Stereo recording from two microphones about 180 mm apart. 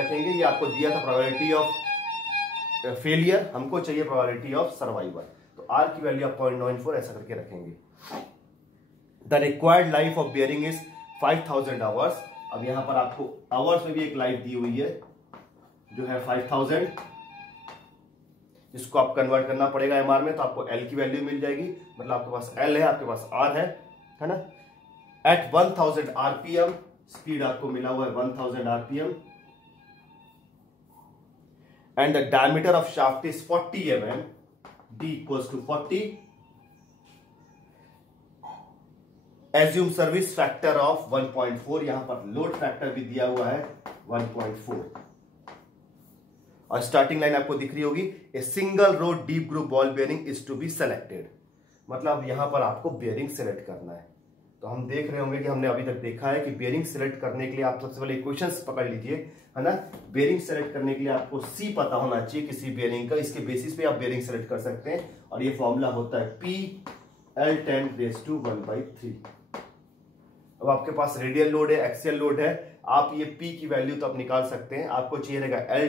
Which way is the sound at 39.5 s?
15° right (ahead or behind).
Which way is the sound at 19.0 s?
5° right (ahead or behind).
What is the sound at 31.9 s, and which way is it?
Speech, 10° right (ahead or behind).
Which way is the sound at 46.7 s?
Centre (ahead or behind).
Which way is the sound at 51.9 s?
15° right (ahead or behind).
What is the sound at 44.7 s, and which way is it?
Speech, 20° left (ahead or behind).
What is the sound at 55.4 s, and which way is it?
Speech, 10° right (ahead or behind).